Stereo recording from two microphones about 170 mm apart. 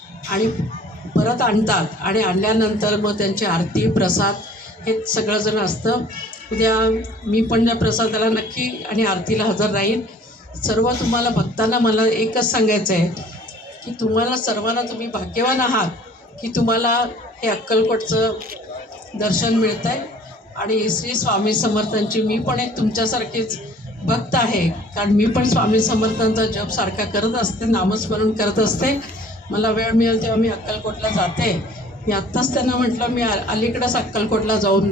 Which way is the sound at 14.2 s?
55° left (ahead or behind).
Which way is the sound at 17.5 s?
55° left (ahead or behind).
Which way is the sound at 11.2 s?
55° left (ahead or behind).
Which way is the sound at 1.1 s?
55° left (ahead or behind).